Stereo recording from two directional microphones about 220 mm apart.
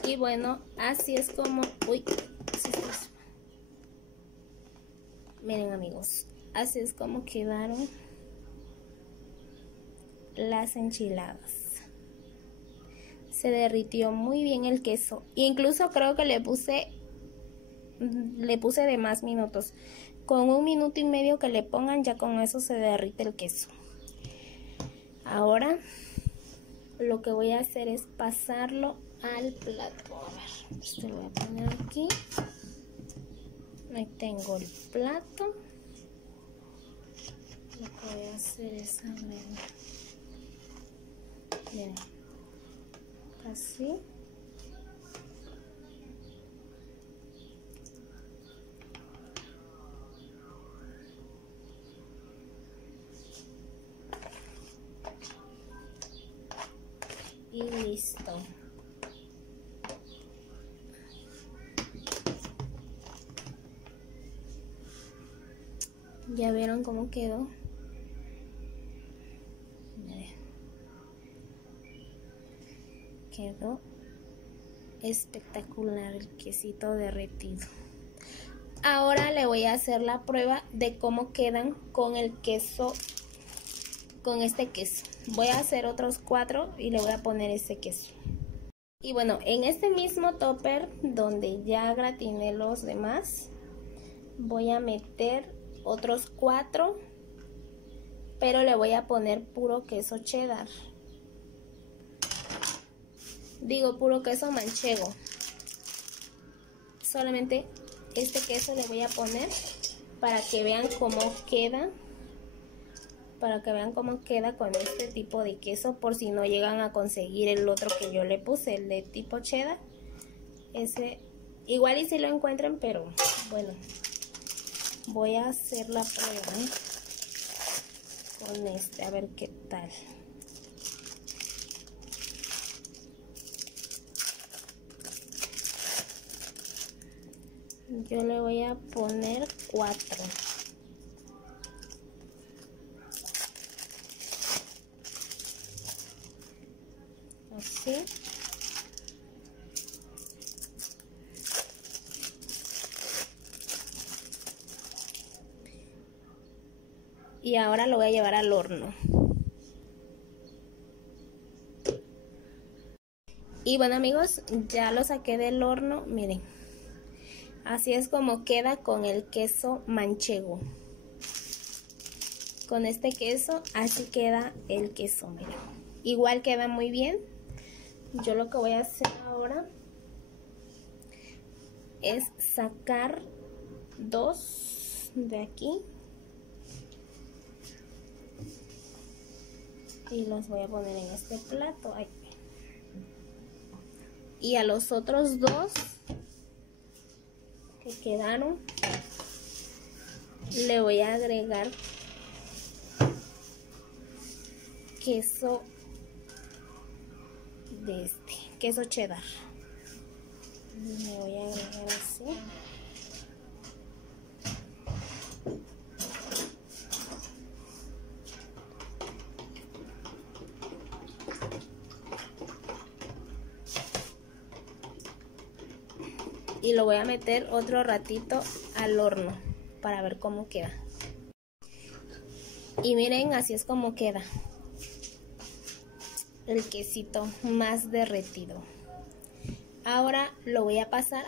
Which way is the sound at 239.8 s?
45° left (ahead or behind).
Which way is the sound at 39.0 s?
50° left (ahead or behind).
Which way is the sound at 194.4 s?
45° left (ahead or behind).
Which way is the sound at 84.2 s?
35° left (ahead or behind).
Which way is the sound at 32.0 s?
50° left (ahead or behind).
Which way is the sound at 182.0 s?
45° left (ahead or behind).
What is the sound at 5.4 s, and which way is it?
A woman's voice, 45° left (ahead or behind).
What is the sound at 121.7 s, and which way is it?
A woman's voice, 50° left (ahead or behind).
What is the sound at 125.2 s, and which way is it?
A woman's voice, 50° left (ahead or behind).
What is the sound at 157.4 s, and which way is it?
Speech, 50° left (ahead or behind).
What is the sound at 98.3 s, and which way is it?
Speech, 50° left (ahead or behind).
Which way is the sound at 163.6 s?
40° left (ahead or behind).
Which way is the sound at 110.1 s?
50° left (ahead or behind).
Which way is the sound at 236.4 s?
40° left (ahead or behind).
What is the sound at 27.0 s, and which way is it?
A woman's voice, 50° left (ahead or behind).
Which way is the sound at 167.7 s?
45° left (ahead or behind).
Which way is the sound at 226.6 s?
50° left (ahead or behind).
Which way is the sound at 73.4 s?
35° left (ahead or behind).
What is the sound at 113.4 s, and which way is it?
A woman's voice, 50° left (ahead or behind).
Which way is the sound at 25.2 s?
45° left (ahead or behind).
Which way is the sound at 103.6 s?
50° left (ahead or behind).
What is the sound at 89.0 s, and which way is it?
Speech, 45° left (ahead or behind).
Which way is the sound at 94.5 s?
50° left (ahead or behind).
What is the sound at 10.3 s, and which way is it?
A woman's voice, 45° left (ahead or behind).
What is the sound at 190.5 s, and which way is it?
Speech, 50° left (ahead or behind).